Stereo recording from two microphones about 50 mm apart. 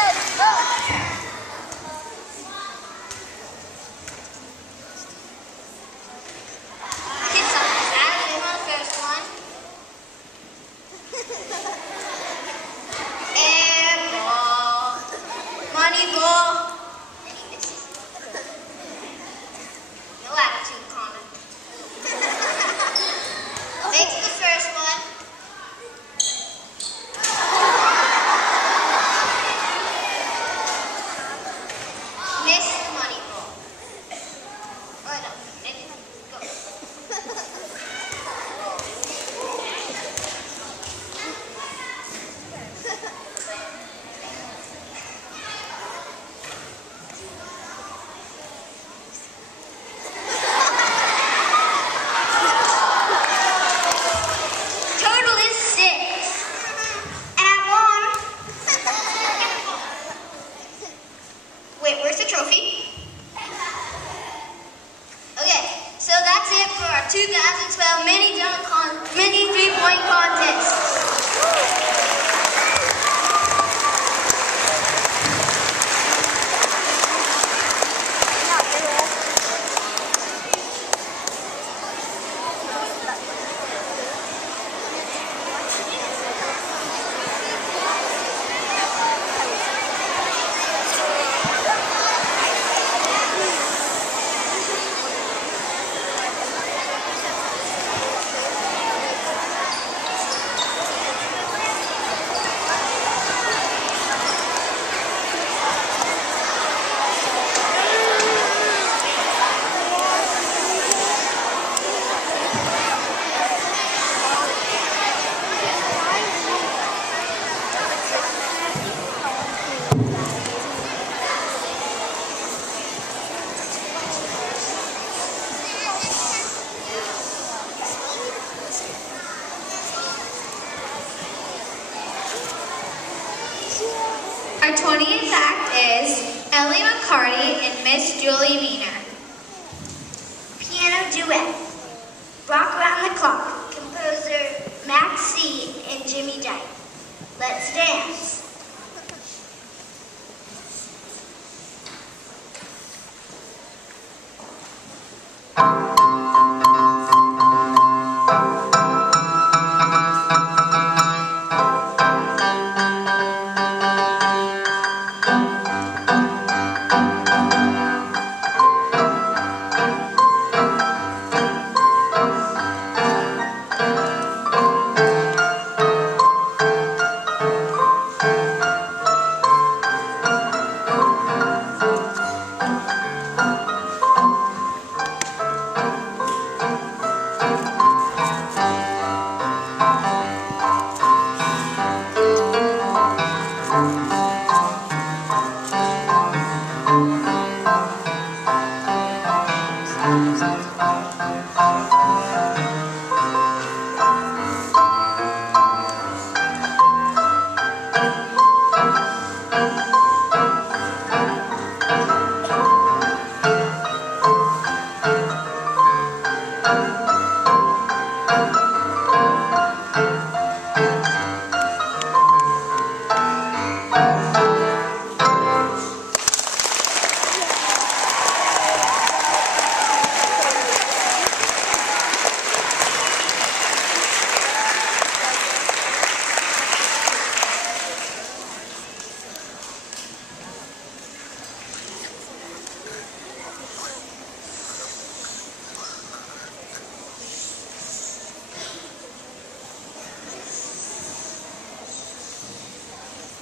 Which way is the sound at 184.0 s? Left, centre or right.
Centre.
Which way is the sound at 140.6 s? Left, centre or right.
Left.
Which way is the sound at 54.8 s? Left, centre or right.
Left.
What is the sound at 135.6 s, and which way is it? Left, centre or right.
Child singing, left.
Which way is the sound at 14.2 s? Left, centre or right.
Left.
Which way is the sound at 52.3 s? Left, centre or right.
Left.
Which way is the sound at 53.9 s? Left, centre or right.
Left.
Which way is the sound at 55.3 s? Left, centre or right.
Left.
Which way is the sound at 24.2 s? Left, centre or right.
Left.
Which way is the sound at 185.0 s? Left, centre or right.
Centre.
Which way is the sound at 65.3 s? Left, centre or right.
Left.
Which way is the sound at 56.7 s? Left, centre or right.
Centre.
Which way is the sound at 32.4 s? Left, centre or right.
Left.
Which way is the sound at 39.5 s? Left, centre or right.
Left.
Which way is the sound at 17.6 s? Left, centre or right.
Centre.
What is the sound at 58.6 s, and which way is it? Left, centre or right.
Children playing, left.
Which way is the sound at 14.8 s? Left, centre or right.
Left.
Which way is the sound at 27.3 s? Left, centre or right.
Left.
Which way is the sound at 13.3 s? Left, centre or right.
Left.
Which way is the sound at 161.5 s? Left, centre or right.
Centre.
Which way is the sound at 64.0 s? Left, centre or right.
Centre.